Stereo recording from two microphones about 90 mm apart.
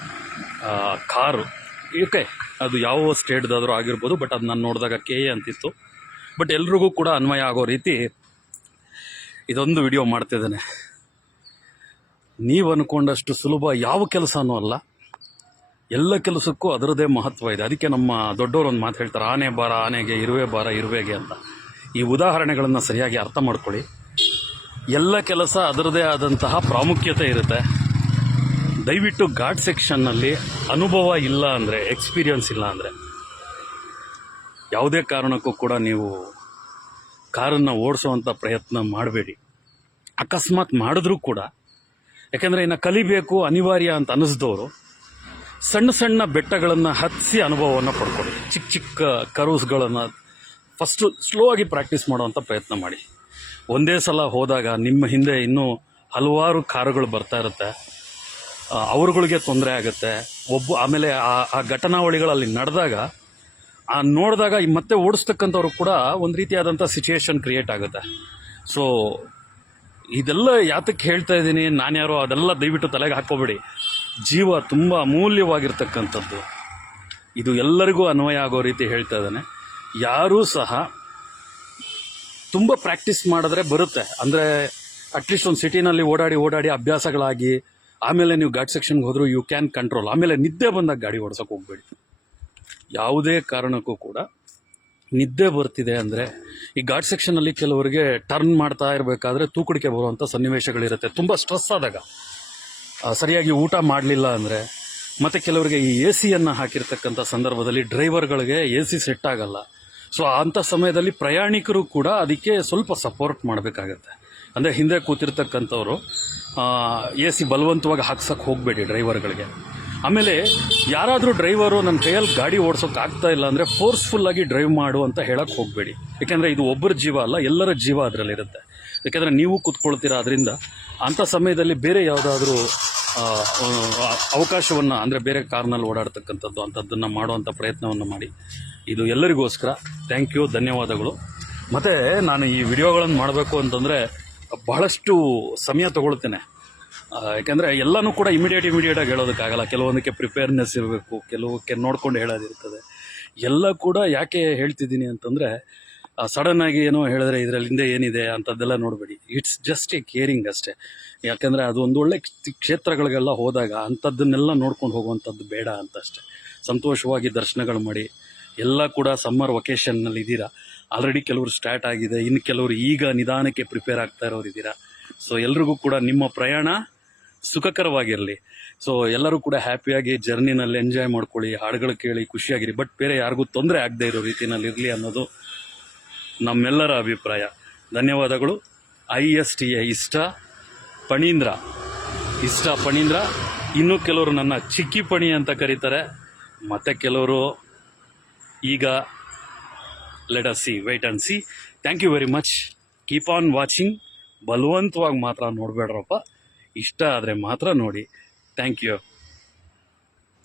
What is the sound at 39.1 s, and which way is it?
A man's voice, 15° right (ahead or behind).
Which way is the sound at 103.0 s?
35° right (ahead or behind).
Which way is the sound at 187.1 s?
15° right (ahead or behind).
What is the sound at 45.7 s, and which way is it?
A man's voice, 20° right (ahead or behind).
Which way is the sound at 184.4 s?
25° right (ahead or behind).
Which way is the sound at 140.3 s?
20° right (ahead or behind).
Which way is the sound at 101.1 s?
50° right (ahead or behind).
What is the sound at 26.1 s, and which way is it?
A man's voice, 5° right (ahead or behind).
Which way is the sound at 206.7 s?
25° right (ahead or behind).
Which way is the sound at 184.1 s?
10° right (ahead or behind).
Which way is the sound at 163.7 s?
25° right (ahead or behind).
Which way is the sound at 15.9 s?
20° right (ahead or behind).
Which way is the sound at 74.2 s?
20° right (ahead or behind).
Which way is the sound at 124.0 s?
30° right (ahead or behind).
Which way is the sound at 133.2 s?
30° right (ahead or behind).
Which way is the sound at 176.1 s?
25° right (ahead or behind).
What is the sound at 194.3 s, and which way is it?
Speech, 15° right (ahead or behind).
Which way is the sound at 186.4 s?
25° right (ahead or behind).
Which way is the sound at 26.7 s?
20° right (ahead or behind).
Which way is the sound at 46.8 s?
20° right (ahead or behind).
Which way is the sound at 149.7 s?
10° right (ahead or behind).